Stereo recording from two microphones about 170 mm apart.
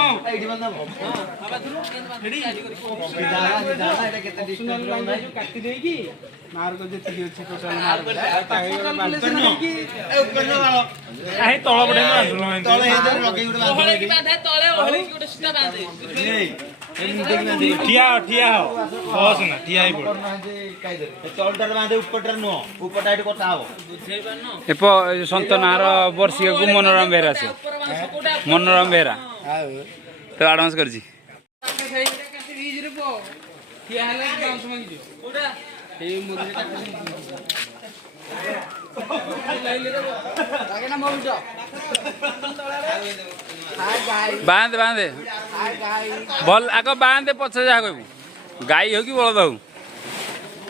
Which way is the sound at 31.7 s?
45° right (ahead or behind).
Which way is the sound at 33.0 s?
65° right (ahead or behind).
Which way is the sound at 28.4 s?
30° right (ahead or behind).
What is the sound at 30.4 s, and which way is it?
A man's voice, 15° right (ahead or behind).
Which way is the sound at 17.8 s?
45° right (ahead or behind).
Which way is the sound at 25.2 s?
35° right (ahead or behind).